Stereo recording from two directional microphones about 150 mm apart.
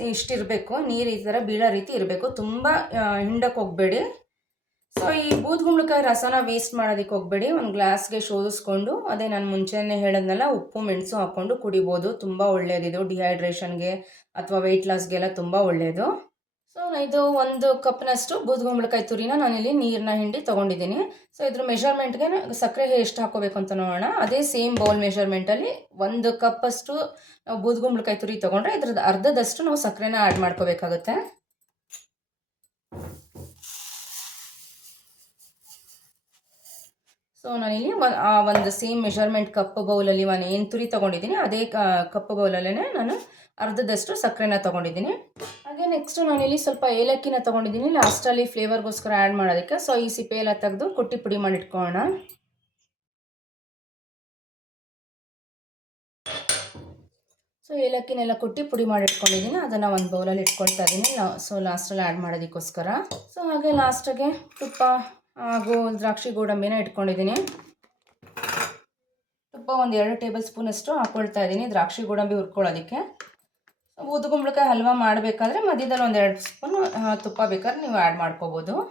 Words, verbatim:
ಇಷ್ಟಿರಬೇಕು, ನೀರು ಈ ಥರ ಬೀಳೋ ರೀತಿ ಇರಬೇಕು, ತುಂಬ ಹಿಂಡಕ್ಕೆ ಹೋಗಬೇಡಿ. ಸೊ ಈ ಬೂದ್ಗುಂಬಳಕಾಯಿ ರಸನ ವೇಸ್ಟ್ ಮಾಡೋದಕ್ಕೆ ಹೋಗಬೇಡಿ. ಒಂದು ಗ್ಲಾಸ್ಗೆ ಶೋಧಿಸ್ಕೊಂಡು, ಅದೇ ನಾನು ಮುಂಚೆನೇ ಹೇಳೋದ್ನಲ್ಲ, ಉಪ್ಪು ಮೆಣಸು ಹಾಕ್ಕೊಂಡು ಕುಡಿಬೋದು. ತುಂಬ ಒಳ್ಳೆಯದಿದು ಡಿಹೈಡ್ರೇಷನ್ಗೆ ಅಥವಾ ವೆಯ್ಟ್ ಲಾಸ್ಗೆಲ್ಲ ತುಂಬ ಒಳ್ಳೆಯದು. ಸೊ ಇದು ಒಂದು ಕಪ್ನಷ್ಟು ಬೂದ್ಗುಂಬಳಕಾಯಿ ತುರಿನ ನಾನಿಲ್ಲಿ ನೀರನ್ನ ಹಿಂಡಿ ತೊಗೊಂಡಿದ್ದೀನಿ. ಸೊ ಇದ್ರ ಮೆಷರ್ಮೆಂಟ್ಗೆ ಸಕ್ಕರೆ ಎಷ್ಟು ಹಾಕೋಬೇಕು ಅಂತ ನೋಡೋಣ. ಅದೇ ಸೇಮ್ ಬೌಲ್ ಮೆಷರ್ಮೆಂಟಲ್ಲಿ ಒಂದು ಕಪ್ಪಷ್ಟು ನಾವು ಬೂದ್ಗುಂಬಳಕಾಯಿ ತುರಿ ತೊಗೊಂಡ್ರೆ ಇದ್ರದ್ದು ಅರ್ಧದಷ್ಟು ನಾವು ಸಕ್ಕರೆನ ಆ್ಯಡ್ ಮಾಡ್ಕೋಬೇಕಾಗುತ್ತೆ. ಸೊ ನಾನಿಲ್ಲಿ ಒಂದು ಆ ಒಂದು ಸೇಮ್ ಮೆಷರ್ಮೆಂಟ್ ಕಪ್ ಬೌಲಲ್ಲಿ ನಾನು ಏನು ತುರಿ ತೊಗೊಂಡಿದ್ದೀನಿ ಅದೇ ಕಪ್ ಬೌಲಲ್ಲೇ ನಾನು ಅರ್ಧದಷ್ಟು ಸಕ್ಕರೆನ ತೊಗೊಂಡಿದ್ದೀನಿ. ಹಾಗೆ ನೆಕ್ಸ್ಟು ನಾನಿಲ್ಲಿ ಸ್ವಲ್ಪ ಏಲಕ್ಕಿನ ತೊಗೊಂಡಿದ್ದೀನಿ ಲಾಸ್ಟಲ್ಲಿ ಫ್ಲೇವರ್ಗೋಸ್ಕರ ಆ್ಯಡ್ ಮಾಡೋದಕ್ಕೆ. ಸೊ ಈ ಸಿಪ್ಪೆ ಎಲ್ಲ ತೆಗೆದು ಕುಟ್ಟಿ ಪುಡಿ ಮಾಡಿಟ್ಕೊಳ್ಳೋಣ. ಸೊ ಏಲಕ್ಕಿನೆಲ್ಲ ಕುಟ್ಟಿ ಪುಡಿ ಮಾಡಿಟ್ಕೊಂಡಿದ್ದೀನಿ, ಅದನ್ನು ಒಂದು ಬೌಲಲ್ಲಿ ಇಟ್ಕೊಳ್ತಾ ಇದ್ದೀನಿ ಸೊ ಲಾಸ್ಟಲ್ಲಿ ಆ್ಯಡ್ ಮಾಡೋದಕ್ಕೋಸ್ಕರ. ಸೊ ಹಾಗೆ ಲಾಸ್ಟಿಗೆ ತುಪ್ಪ ಹಾಗೂ ದ್ರಾಕ್ಷಿ ಗೋಡಂಬಿನ ಇಟ್ಕೊಂಡಿದ್ದೀನಿ. ತುಪ್ಪ ಒಂದು ಎರಡು ಟೇಬಲ್ ಸ್ಪೂನಷ್ಟು ಹಾಕ್ಕೊಳ್ತಾ ಇದ್ದೀನಿ ದ್ರಾಕ್ಷಿ ಗೋಡಂಬಿ ಹುರ್ಕೊಳ್ಳೋದಕ್ಕೆ. ಬೂದ್ಗುಂಬಳಕಾಯಿ ಹಲ್ವಾ ಮಾಡಬೇಕಾದ್ರೆ ಮಧ್ಯದಲ್ಲಿ ಒಂದು ಎರಡು ಸ್ಪೂನ್ ತುಪ್ಪ ಬೇಕಾದ್ರೆ ನೀವು ಆ್ಯಡ್ ಮಾಡ್ಕೋಬೋದು.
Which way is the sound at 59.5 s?
20° right (ahead or behind).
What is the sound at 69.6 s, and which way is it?
A woman's voice, 5° right (ahead or behind).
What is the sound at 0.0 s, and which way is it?
Speech, 15° right (ahead or behind).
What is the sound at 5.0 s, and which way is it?
Speech, 15° right (ahead or behind).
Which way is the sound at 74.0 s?
Centre (ahead or behind).